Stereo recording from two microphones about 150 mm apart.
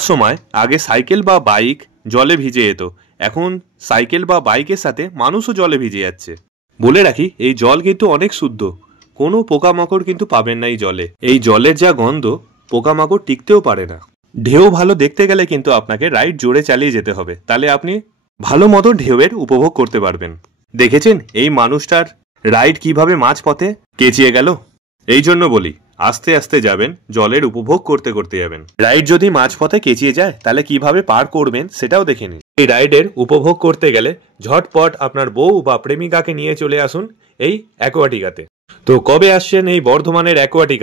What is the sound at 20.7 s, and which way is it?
Speech, 30° right (ahead or behind).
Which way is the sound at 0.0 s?
40° right (ahead or behind).